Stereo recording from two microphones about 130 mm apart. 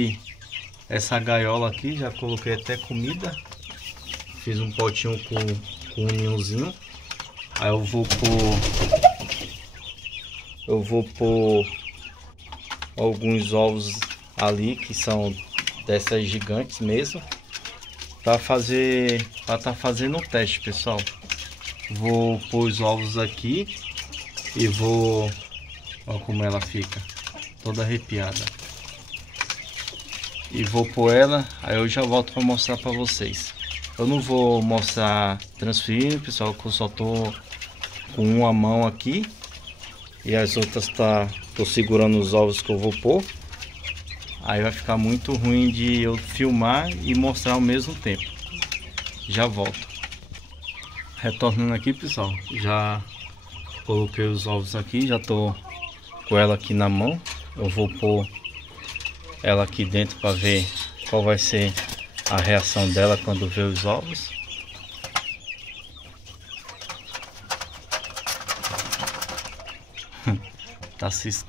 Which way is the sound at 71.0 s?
15° right (ahead or behind).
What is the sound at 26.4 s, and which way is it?
Speech, 5° right (ahead or behind).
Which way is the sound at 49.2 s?
15° right (ahead or behind).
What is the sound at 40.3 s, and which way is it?
Speech, 25° right (ahead or behind).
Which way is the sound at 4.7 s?
10° left (ahead or behind).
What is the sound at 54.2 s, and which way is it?
Speech, 10° right (ahead or behind).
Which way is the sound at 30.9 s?
5° right (ahead or behind).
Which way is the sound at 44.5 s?
10° right (ahead or behind).